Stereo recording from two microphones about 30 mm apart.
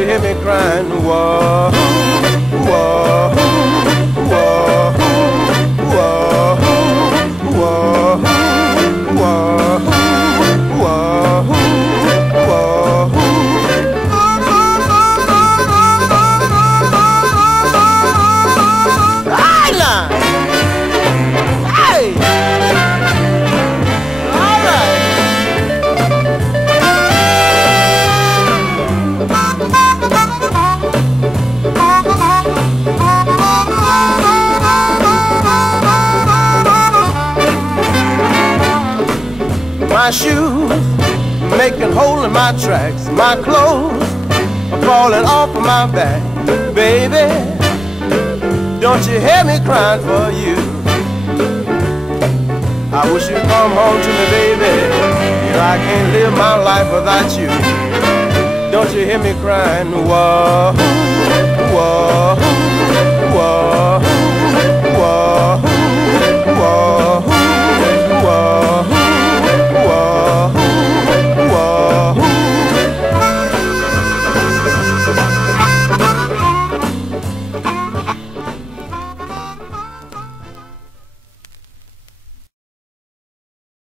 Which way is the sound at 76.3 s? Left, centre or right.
Centre.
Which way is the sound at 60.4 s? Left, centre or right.
Centre.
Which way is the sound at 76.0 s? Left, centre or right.
Centre.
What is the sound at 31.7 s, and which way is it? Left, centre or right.
Music, centre.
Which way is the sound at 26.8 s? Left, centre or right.
Centre.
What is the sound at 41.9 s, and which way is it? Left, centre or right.
Music, centre.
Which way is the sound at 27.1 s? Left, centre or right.
Centre.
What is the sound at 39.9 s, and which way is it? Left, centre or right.
Music, right.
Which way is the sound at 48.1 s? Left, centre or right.
Centre.